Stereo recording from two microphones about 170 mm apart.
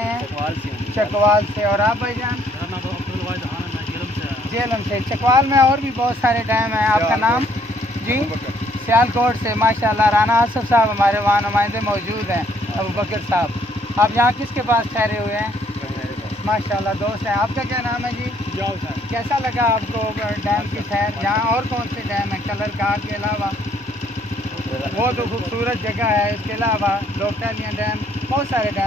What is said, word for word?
चकवाल से। और आप भाईजान? जेलम से। चकवाल में और भी बहुत सारे डैम हैं। आपका नाम? जी, सियालकोट से। माशाल्लाह। राना आसफ साहब हमारे वहाँ नुमाइंदे मौजूद हैं, अबू बकर साहब। आप यहाँ किसके पास ठहरे हुए हैं? माशाल्लाह दोस्त हैं। आपका क्या नाम है? जी, कैसा लगा आपको डैम की सैर? यहाँ और कौन से डैम हैं कलर घाट के अलावा? वो तो खूबसूरत जगह है। इसके अलावा लोकटालियाँ डैम, बहुत सारे डैम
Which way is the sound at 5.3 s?
20° right (ahead or behind).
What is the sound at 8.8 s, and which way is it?
Speech, 15° right (ahead or behind).